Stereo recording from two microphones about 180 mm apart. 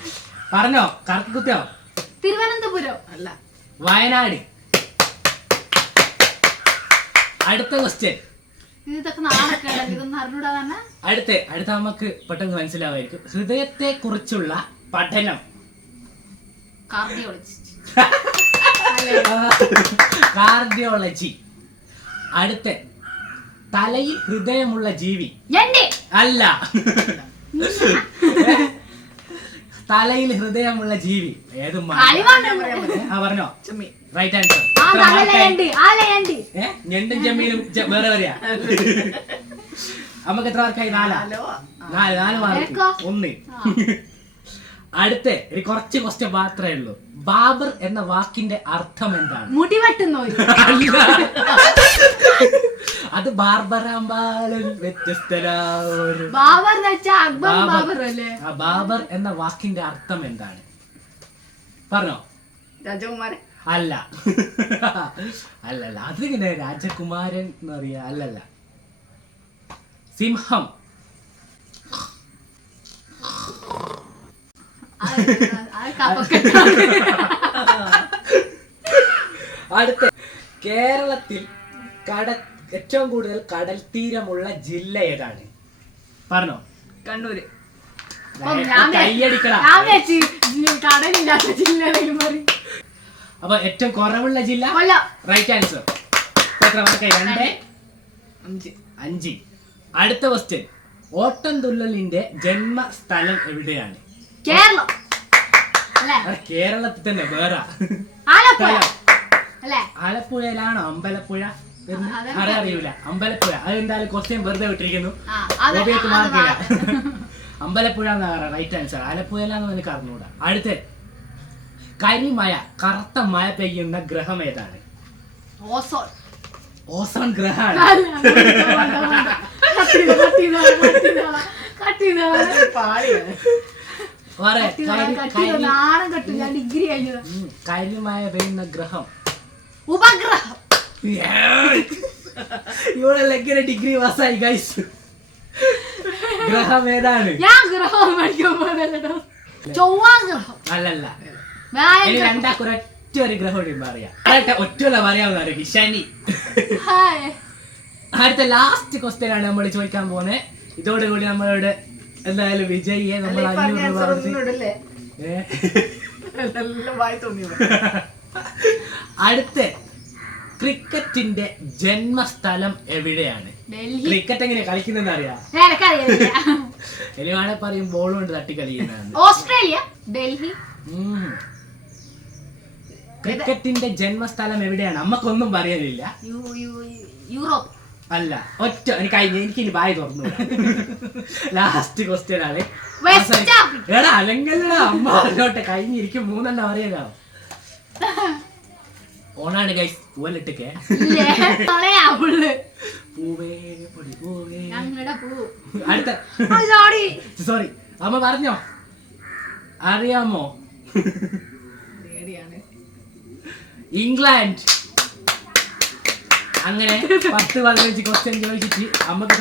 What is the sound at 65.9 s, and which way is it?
Speech, 20° right (ahead or behind).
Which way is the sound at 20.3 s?
20° right (ahead or behind).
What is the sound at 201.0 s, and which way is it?
Speech, 5° right (ahead or behind).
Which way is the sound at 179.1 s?
5° right (ahead or behind).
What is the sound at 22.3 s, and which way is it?
Speech, 25° right (ahead or behind).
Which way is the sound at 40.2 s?
20° right (ahead or behind).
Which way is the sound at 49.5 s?
5° right (ahead or behind).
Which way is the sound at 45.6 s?
25° right (ahead or behind).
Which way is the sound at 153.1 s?
20° right (ahead or behind).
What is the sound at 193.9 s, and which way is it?
Speech, 20° right (ahead or behind).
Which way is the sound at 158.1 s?
25° right (ahead or behind).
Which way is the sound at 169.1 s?
20° right (ahead or behind).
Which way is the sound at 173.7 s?
5° right (ahead or behind).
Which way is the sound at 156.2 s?
25° right (ahead or behind).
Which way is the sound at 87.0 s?
5° left (ahead or behind).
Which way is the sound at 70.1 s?
20° right (ahead or behind).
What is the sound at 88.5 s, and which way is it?
A child's voice, 10° right (ahead or behind).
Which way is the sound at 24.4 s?
25° right (ahead or behind).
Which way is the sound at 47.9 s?
25° right (ahead or behind).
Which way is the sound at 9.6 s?
10° right (ahead or behind).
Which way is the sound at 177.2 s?
20° right (ahead or behind).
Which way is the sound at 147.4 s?
5° right (ahead or behind).